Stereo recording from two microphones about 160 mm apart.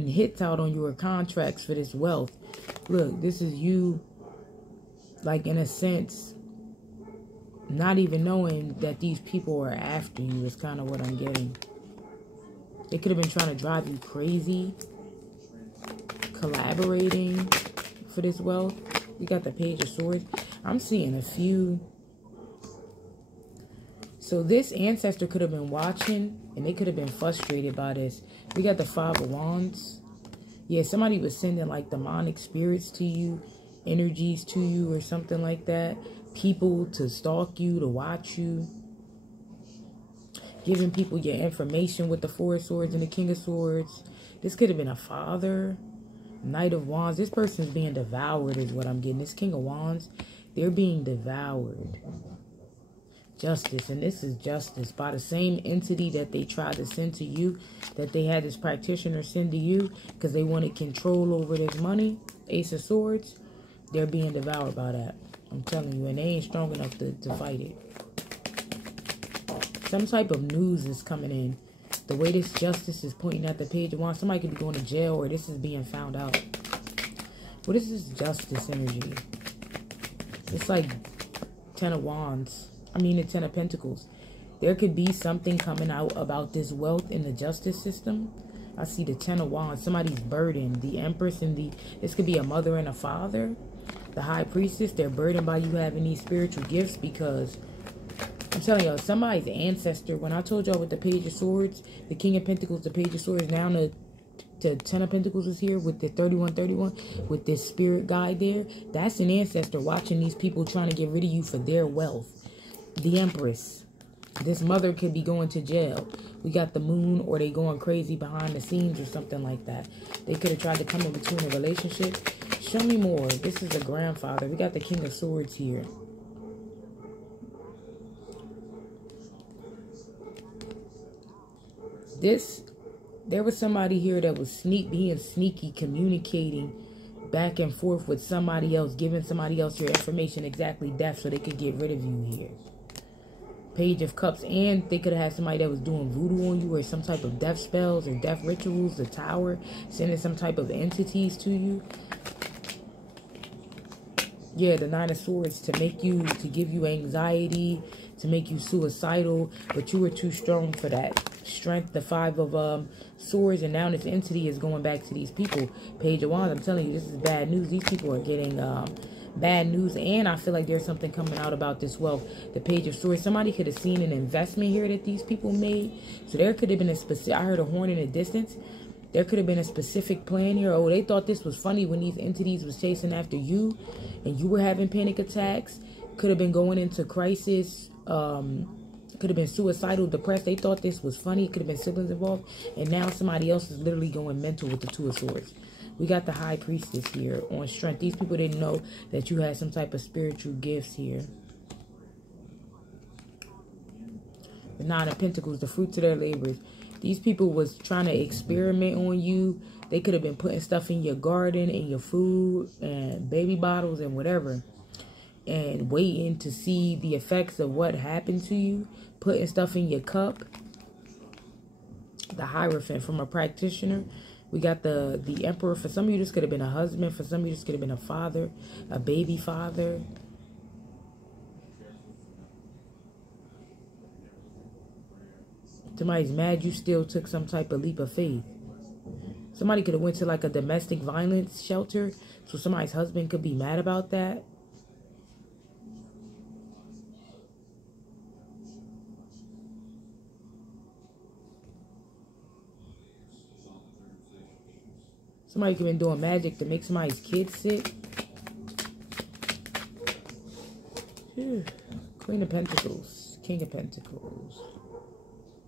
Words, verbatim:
hits out on your contracts for this wealth. Look, this is you, like, in a sense, not even knowing that these people are after you is kind of what I'm getting. They could have been trying to drive you crazy, collaborating for this wealth. You got the Page of Swords. I'm seeing a few. So this ancestor could have been watching, and they could have been frustrated by this. We got the Five of Wands. Yeah, somebody was sending like demonic spirits to you, energies to you or something like that. People to stalk you, to watch you. Giving people your information with the Four of Swords and the King of Swords. This could have been a father. Knight of Wands. This person's being devoured is what I'm getting. This King of Wands, they're being devoured. Justice, and this is justice by the same entity that they tried to send to you, that they had this practitioner send to you because they wanted control over this money. Ace of Swords, they're being devoured by that. I'm telling you, and they ain't strong enough to, to fight it. Some type of news is coming in. The way this justice is pointing at the Page of Wands, somebody could be going to jail or this is being found out. What is this justice energy? It's like Ten of Wands. I mean, the Ten of Pentacles. There could be something coming out about this wealth in the justice system. I see the Ten of Wands. Somebody's burdened. The Empress and the... This could be a mother and a father. The High Priestess. They're burdened by you having these spiritual gifts because... I'm telling y'all, somebody's ancestor... When I told y'all with the Page of Swords, the King of Pentacles, the Page of Swords, now the... The Ten of Pentacles is here with the thirty-one thirty-one, with this spirit guide there. That's an ancestor watching these people trying to get rid of you for their wealth. The Empress. This mother could be going to jail. We got the Moon, or they going crazy behind the scenes or something like that. They could have tried to come in between a relationship. Show me more. This is a grandfather. We got the King of Swords here. This, there was somebody here that was sneak, being sneaky, communicating back and forth with somebody else, giving somebody else your information, exactly death, so they could get rid of you here. Page of Cups, and they could have had somebody that was doing voodoo on you or some type of death spells or death rituals. The Tower, sending some type of entities to you. Yeah, the Nine of Swords, to make you, to give you anxiety, to make you suicidal, but you were too strong for that. Strength, the Five of um, Swords, and now this entity is going back to these people. Page of Wands, I'm telling you, this is bad news. These people are getting um, bad news, and I feel like there's something coming out about this wealth. The Page of Swords, somebody could have seen an investment here that these people made. So there could have been a specific, I heard a horn in the distance. There could have been a specific plan here. Oh, they thought this was funny when these entities was chasing after you and you were having panic attacks. Could have been going into crisis. Um, could have been suicidal, depressed. They thought this was funny. Could have been siblings involved. And now somebody else is literally going mental with the Two of Swords. We got the High Priestess here on strength. These people didn't know that you had some type of spiritual gifts here. The Nine of Pentacles, the fruits of their labors. These people was trying to experiment on you. They could have been putting stuff in your garden, in your food, and baby bottles and whatever. And waiting to see the effects of what happened to you. Putting stuff in your cup. The Hierophant from a practitioner. We got the, the Emperor. For some of you, this could have been a husband. For some of you, this could have been a father. A baby father. Somebody's mad you still took some type of leap of faith. Somebody could have went to like a domestic violence shelter. So somebody's husband could be mad about that. Somebody could have been doing magic to make somebody's kid sick. Whew. Queen of Pentacles. King of Pentacles.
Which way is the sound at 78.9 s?
10° left (ahead or behind).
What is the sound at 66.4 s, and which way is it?
Speech, 30° left (ahead or behind).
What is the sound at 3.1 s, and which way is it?
Speech, 30° left (ahead or behind).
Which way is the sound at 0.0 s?
30° left (ahead or behind).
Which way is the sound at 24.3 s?
30° left (ahead or behind).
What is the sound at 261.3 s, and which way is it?
Speech, 25° left (ahead or behind).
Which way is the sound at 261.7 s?
15° left (ahead or behind).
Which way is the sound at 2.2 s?
15° left (ahead or behind).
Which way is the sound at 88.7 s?
30° left (ahead or behind).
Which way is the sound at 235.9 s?
25° left (ahead or behind).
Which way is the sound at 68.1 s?
10° left (ahead or behind).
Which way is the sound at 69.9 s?
30° left (ahead or behind).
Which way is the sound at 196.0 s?
25° left (ahead or behind).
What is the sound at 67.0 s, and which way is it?
Speech, 30° left (ahead or behind).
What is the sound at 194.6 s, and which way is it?
Speech, 10° left (ahead or behind).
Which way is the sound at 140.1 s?
30° left (ahead or behind).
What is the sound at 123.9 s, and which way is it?
Speech, 30° left (ahead or behind).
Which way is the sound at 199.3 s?
30° left (ahead or behind).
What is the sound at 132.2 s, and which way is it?
Speech, 30° left (ahead or behind).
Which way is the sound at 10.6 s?
30° left (ahead or behind).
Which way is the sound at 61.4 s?
10° left (ahead or behind).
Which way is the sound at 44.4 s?
30° left (ahead or behind).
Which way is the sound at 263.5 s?
30° left (ahead or behind).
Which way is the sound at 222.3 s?
25° left (ahead or behind).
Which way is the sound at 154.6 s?
30° left (ahead or behind).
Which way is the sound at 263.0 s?
30° left (ahead or behind).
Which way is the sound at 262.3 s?
30° left (ahead or behind).